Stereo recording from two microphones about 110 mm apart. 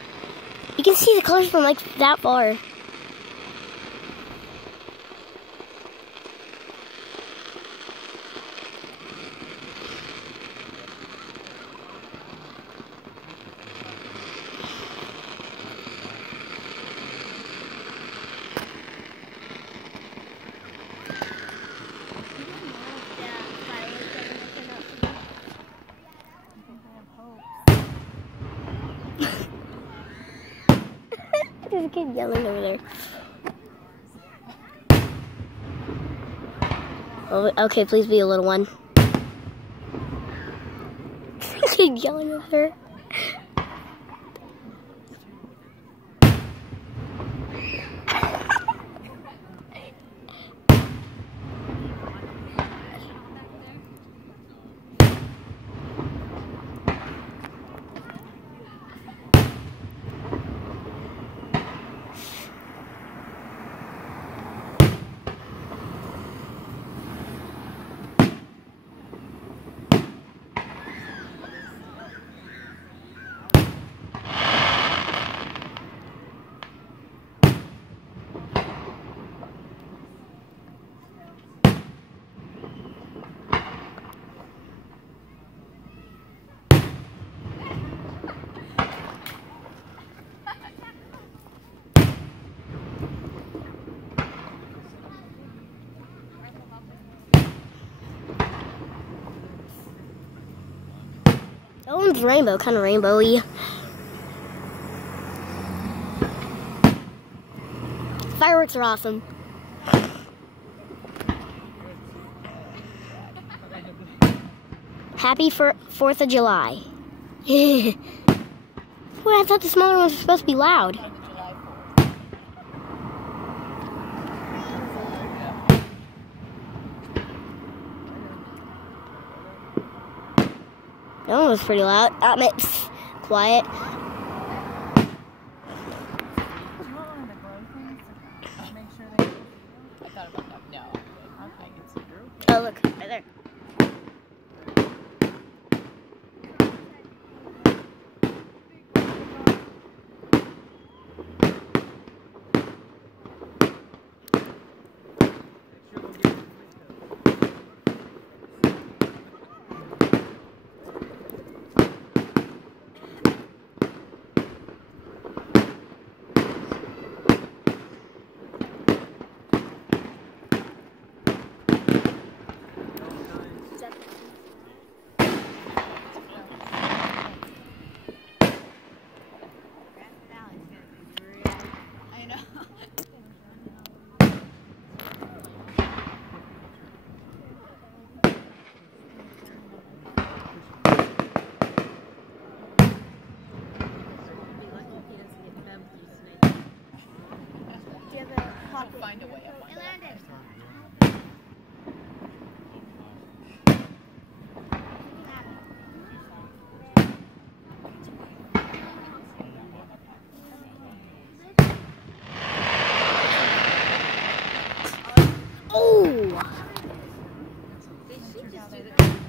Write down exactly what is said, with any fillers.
You can see the colors from like that far. There's a kid yelling over there. Oh, okay, please be a little one. Kid yelling over there. That one's rainbow, kind of rainbowy. Fireworks are awesome. Happy for fourth of July. Well, I thought the smaller ones were supposed to be loud. That one was pretty loud. I mean, pfft, quiet. Oh, look, right there. Find a way up. It landed. Oh! Did she just do the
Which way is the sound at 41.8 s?
50° left (ahead or behind).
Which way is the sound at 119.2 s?
85° left.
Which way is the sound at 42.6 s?
25° left (ahead or behind).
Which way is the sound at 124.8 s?
30° left (ahead or behind).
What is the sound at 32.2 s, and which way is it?
Speech, 50° left (ahead or behind).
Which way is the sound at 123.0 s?
25° right (ahead or behind).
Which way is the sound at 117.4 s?
75° left (ahead or behind).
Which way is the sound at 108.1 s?
50° left (ahead or behind).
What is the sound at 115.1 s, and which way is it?
Speech, 60° left (ahead or behind).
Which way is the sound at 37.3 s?
50° left (ahead or behind).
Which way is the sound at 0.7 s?
80° left.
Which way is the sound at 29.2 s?
60° left (ahead or behind).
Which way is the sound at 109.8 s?
90° left.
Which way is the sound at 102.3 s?
45° left (ahead or behind).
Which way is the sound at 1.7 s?
50° left (ahead or behind).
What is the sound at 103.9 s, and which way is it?
Vehicle, 30° left (ahead or behind).